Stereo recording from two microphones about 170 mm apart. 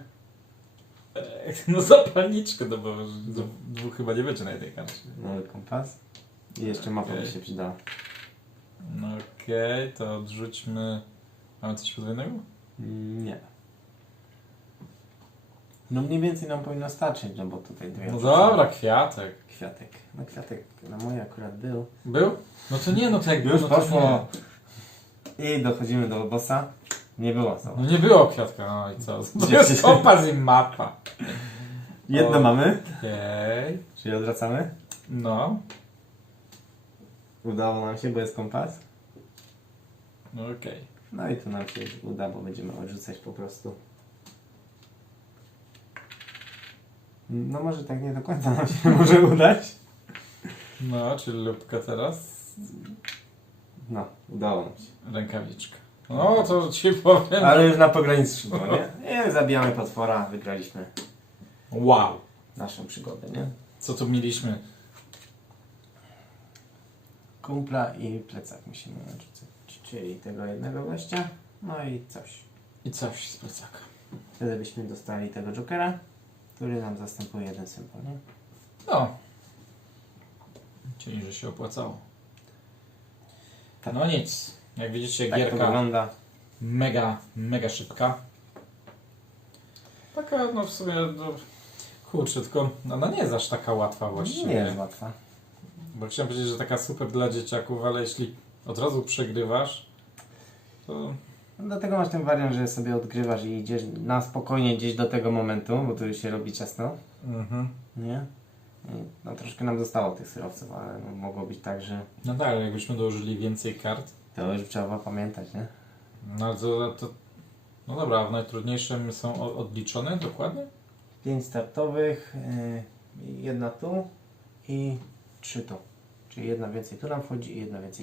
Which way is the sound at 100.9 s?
30° left (ahead or behind).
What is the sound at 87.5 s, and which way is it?
Speech, 35° left (ahead or behind).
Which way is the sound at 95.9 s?
30° left (ahead or behind).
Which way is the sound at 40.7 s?
25° left (ahead or behind).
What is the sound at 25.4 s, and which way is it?
Speech, 10° left (ahead or behind).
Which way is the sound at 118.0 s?
30° left (ahead or behind).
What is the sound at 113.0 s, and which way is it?
Speech, 30° left (ahead or behind).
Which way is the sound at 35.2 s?
25° left (ahead or behind).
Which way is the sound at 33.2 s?
25° left (ahead or behind).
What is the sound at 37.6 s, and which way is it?
Speech, 15° left (ahead or behind).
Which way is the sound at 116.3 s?
30° left (ahead or behind).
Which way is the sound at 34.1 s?
10° left (ahead or behind).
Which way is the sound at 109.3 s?
5° left (ahead or behind).